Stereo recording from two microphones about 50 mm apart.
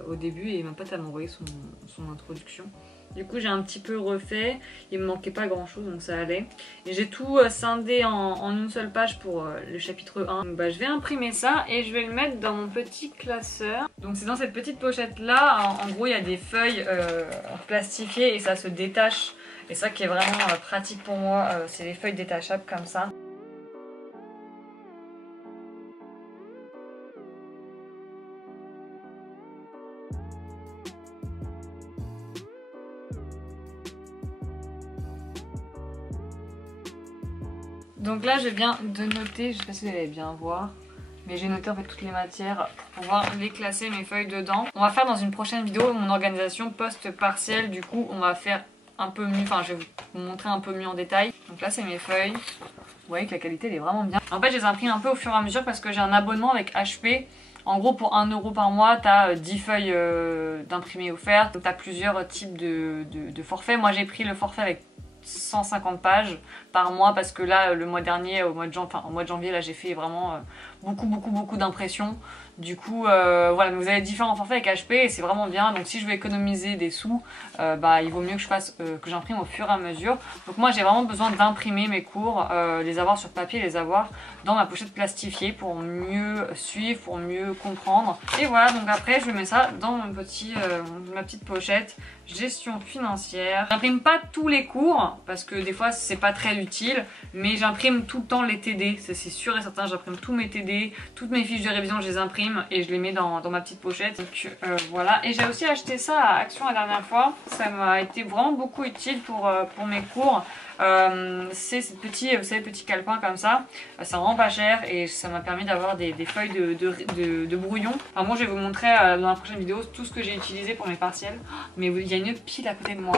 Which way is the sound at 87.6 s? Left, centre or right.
Centre.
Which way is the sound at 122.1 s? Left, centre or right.
Centre.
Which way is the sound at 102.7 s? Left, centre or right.
Centre.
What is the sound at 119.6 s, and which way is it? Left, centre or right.
Speech, centre.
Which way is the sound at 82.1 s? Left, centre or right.
Centre.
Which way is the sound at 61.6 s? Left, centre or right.
Centre.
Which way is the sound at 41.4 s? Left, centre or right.
Centre.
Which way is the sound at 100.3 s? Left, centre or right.
Centre.